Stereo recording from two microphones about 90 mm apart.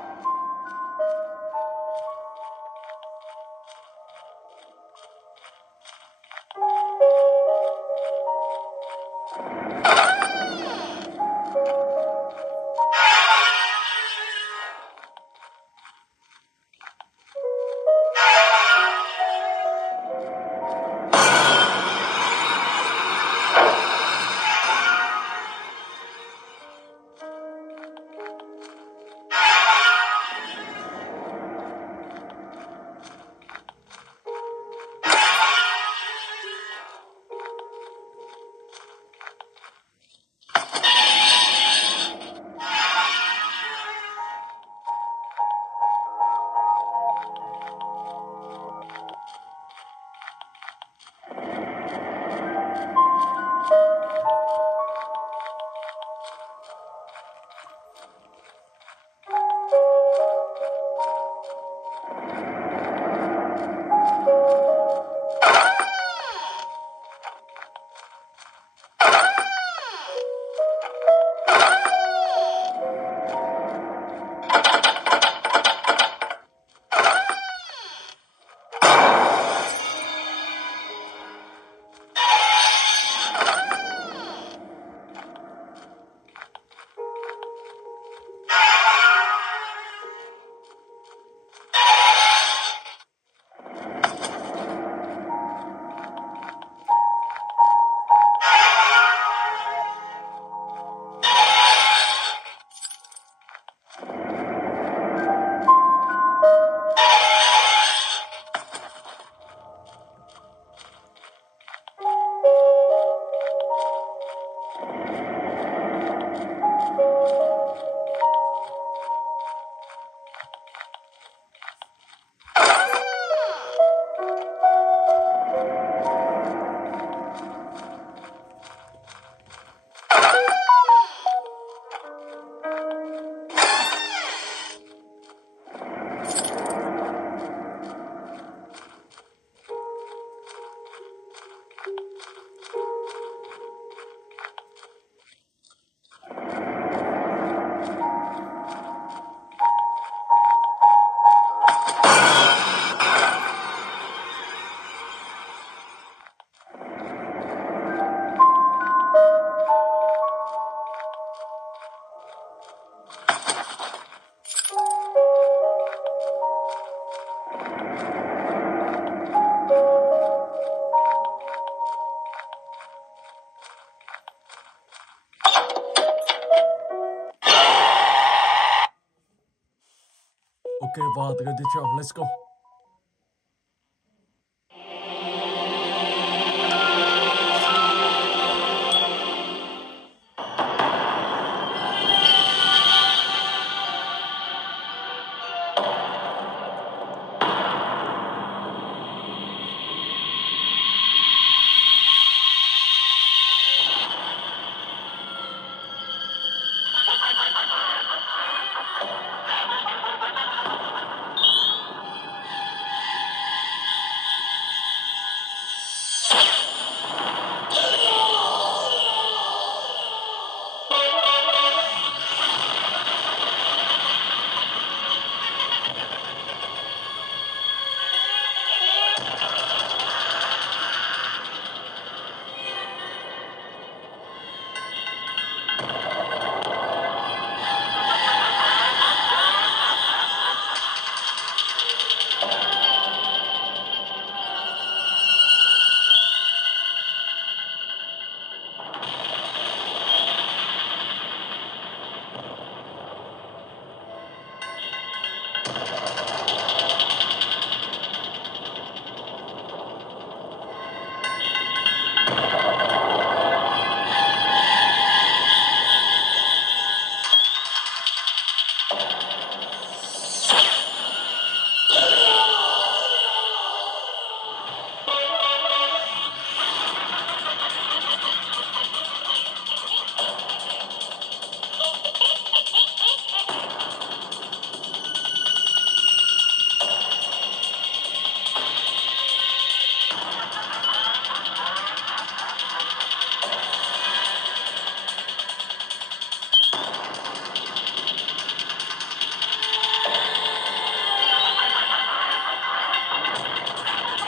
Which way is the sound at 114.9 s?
15° right (ahead or behind).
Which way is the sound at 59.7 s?
5° right (ahead or behind).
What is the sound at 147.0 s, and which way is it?
Vehicle, 35° right (ahead or behind).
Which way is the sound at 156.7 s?
20° right (ahead or behind).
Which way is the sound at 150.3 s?
25° right (ahead or behind).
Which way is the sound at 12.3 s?
Centre (ahead or behind).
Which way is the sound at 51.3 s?
15° right (ahead or behind).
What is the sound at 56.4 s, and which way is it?
Music, centre (ahead or behind).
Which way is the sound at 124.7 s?
5° right (ahead or behind).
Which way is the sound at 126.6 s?
25° right (ahead or behind).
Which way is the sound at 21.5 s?
Centre (ahead or behind).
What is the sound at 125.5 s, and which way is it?
Music, 25° right (ahead or behind).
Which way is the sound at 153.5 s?
Centre (ahead or behind).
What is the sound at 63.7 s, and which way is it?
Music, 20° right (ahead or behind).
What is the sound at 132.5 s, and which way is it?
Music, 20° right (ahead or behind).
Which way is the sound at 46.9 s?
15° right (ahead or behind).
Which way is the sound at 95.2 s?
25° right (ahead or behind).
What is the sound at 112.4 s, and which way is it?
Music, centre (ahead or behind).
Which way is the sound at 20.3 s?
25° right (ahead or behind).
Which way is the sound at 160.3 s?
10° right (ahead or behind).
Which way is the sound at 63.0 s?
5° right (ahead or behind).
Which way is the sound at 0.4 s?
15° right (ahead or behind).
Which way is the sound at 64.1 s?
5° right (ahead or behind).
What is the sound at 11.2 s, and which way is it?
Music, 25° right (ahead or behind).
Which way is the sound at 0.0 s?
35° right (ahead or behind).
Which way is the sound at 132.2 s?
Centre (ahead or behind).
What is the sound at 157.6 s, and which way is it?
Vehicle, 25° right (ahead or behind).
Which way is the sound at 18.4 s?
5° right (ahead or behind).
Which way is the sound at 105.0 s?
20° right (ahead or behind).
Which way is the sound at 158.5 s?
25° right (ahead or behind).